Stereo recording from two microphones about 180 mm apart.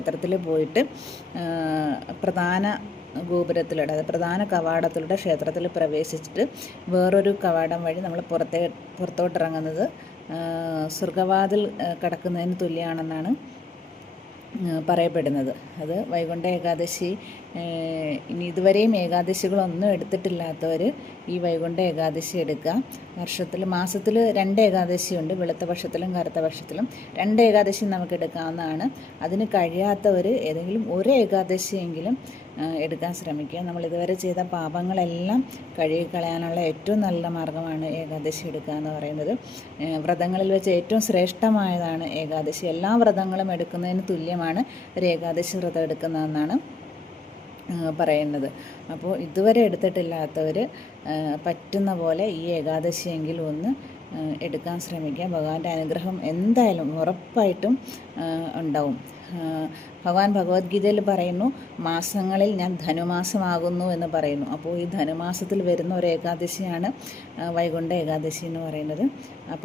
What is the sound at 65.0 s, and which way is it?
A woman's voice, 15° right (ahead or behind).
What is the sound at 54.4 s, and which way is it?
A woman's voice, 15° right (ahead or behind).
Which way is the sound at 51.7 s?
15° right (ahead or behind).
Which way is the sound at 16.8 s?
15° right (ahead or behind).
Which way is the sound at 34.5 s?
10° right (ahead or behind).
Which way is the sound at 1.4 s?
15° right (ahead or behind).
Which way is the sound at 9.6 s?
5° left (ahead or behind).